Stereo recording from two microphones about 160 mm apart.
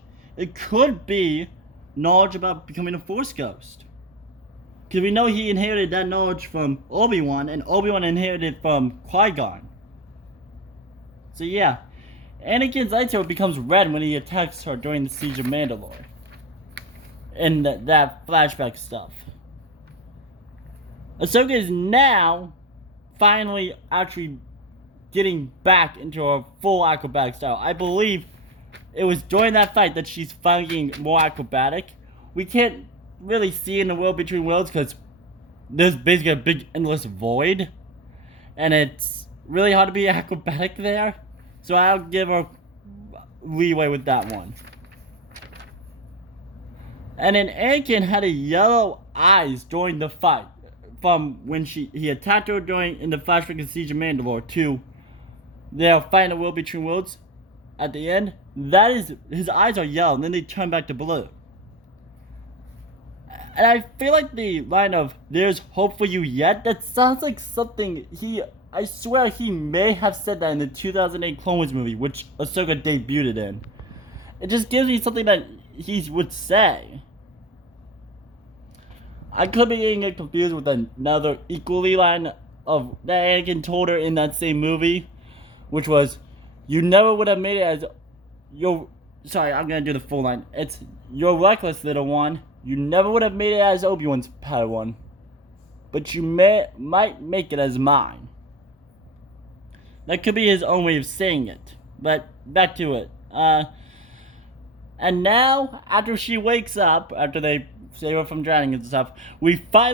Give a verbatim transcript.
It could be knowledge about becoming a Force ghost. Because we know he inherited that knowledge from Obi-Wan, and Obi-Wan inherited it from Qui-Gon. So yeah, Anakin's lightsaber becomes red when he attacks her during the Siege of Mandalore. And th that flashback stuff. Ahsoka is now finally actually getting back into her full acrobatic style. I believe it was during that fight that she's finally getting more acrobatic. We can't really see in the world between worlds because there's basically a big endless void. And it's really hard to be acrobatic there. So I'll give her leeway with that one. And then Anakin had a yellow eyes during the fight. From when she he attacked her during in the flashback of Siege of Mandalore to their fight in the world between worlds at the end. That is, his eyes are yellow and then they turn back to blue. And I feel like the line of "There's hope for you yet," that sounds like something he, I swear he may have said that in the two thousand eight Clone Wars movie, which Ahsoka debuted in. It just gives me something that he would say. I could be getting it confused with another equally line of that Anakin told her in that same movie, which was, "You never would have made it as your." Sorry, I'm gonna do the full line. It's, "You're reckless, little one. You never would have made it as Obi-Wan's Padawan, but you may might make it as mine." That could be his own way of saying it. But back to it. Uh, and now, after she wakes up, after they save her from drowning and stuff, we finally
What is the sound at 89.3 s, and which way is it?
Speech, 65° right (ahead or behind).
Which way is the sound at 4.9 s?
50° right (ahead or behind).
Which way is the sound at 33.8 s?
50° right (ahead or behind).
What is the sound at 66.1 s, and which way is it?
Speech, 50° right (ahead or behind).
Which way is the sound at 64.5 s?
55° right (ahead or behind).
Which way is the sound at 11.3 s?
50° right (ahead or behind).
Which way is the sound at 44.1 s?
40° right (ahead or behind).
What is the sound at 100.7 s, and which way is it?
A man's voice, 35° right (ahead or behind).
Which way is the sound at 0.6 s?
60° right (ahead or behind).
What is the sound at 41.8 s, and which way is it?
Speech, 55° right (ahead or behind).